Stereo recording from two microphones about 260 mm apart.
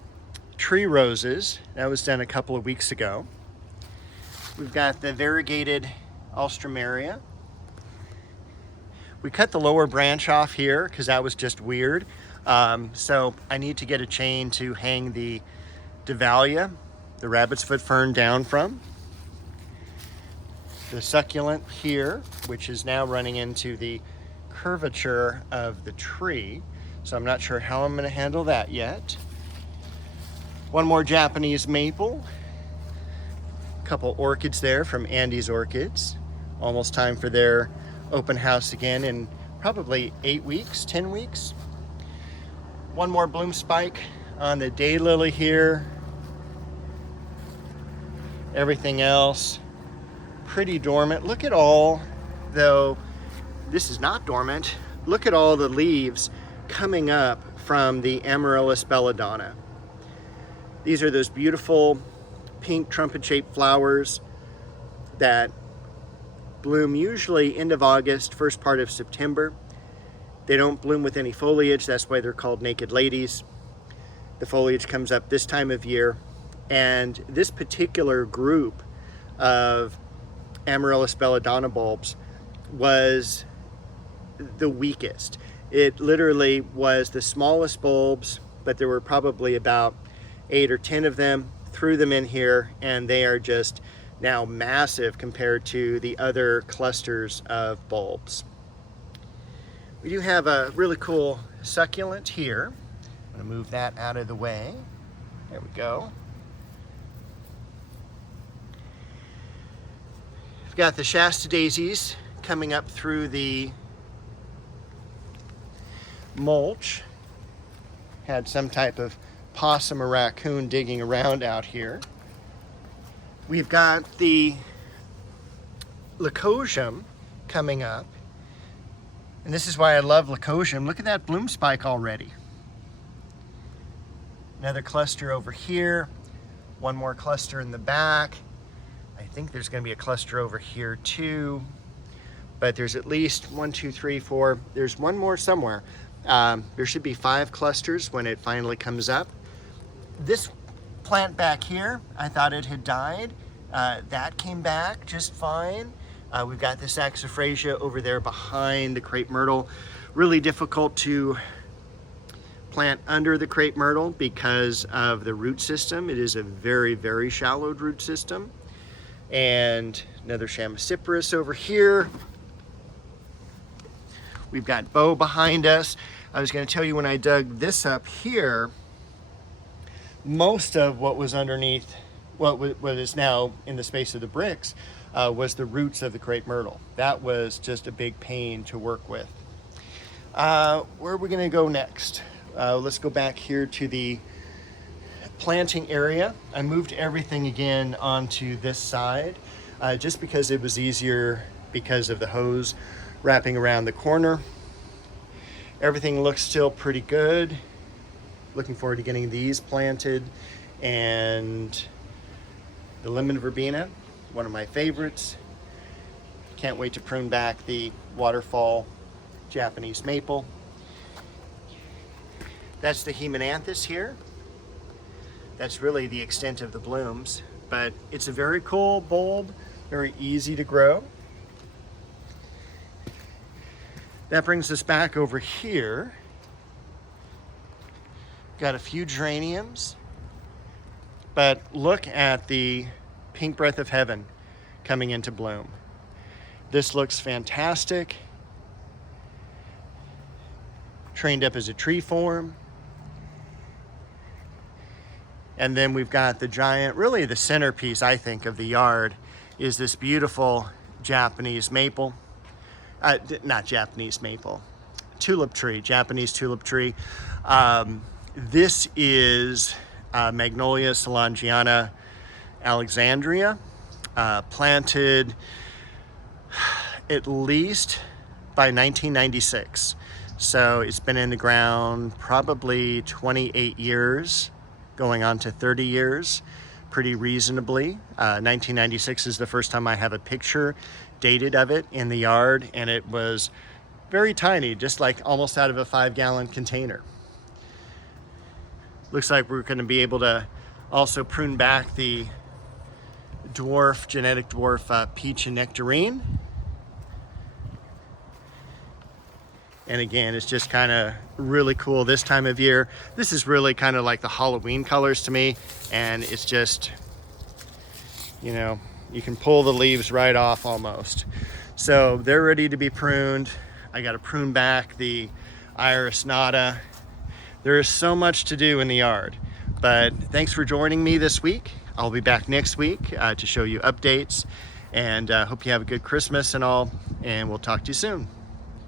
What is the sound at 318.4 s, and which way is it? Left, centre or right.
Speech, centre.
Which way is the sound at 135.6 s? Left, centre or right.
Centre.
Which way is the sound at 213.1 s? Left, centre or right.
Centre.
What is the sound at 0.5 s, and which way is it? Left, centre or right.
Speech, centre.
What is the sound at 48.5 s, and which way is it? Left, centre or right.
Speech, centre.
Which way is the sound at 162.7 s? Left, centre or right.
Centre.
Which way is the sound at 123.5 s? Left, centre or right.
Centre.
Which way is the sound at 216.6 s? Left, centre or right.
Centre.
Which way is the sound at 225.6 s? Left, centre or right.
Centre.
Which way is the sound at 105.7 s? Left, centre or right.
Centre.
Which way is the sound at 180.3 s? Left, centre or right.
Centre.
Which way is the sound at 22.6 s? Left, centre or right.
Centre.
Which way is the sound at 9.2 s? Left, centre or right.
Centre.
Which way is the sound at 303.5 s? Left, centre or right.
Centre.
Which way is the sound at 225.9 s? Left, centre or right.
Centre.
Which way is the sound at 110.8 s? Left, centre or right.
Centre.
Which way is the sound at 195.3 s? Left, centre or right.
Centre.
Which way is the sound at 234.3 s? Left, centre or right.
Centre.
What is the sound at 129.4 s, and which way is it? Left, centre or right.
Speech, centre.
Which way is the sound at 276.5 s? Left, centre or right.
Centre.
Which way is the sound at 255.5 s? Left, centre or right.
Centre.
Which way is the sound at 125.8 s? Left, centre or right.
Centre.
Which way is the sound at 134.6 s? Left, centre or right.
Centre.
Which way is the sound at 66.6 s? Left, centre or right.
Centre.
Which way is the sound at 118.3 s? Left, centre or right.
Centre.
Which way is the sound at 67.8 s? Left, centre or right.
Centre.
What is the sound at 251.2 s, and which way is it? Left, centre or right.
Speech, centre.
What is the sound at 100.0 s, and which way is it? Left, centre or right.
Speech, centre.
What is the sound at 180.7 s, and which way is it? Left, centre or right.
Speech, centre.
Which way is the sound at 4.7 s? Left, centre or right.
Centre.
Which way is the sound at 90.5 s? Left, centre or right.
Centre.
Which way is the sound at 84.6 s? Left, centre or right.
Centre.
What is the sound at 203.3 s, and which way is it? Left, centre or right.
Speech, centre.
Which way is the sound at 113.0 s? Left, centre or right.
Centre.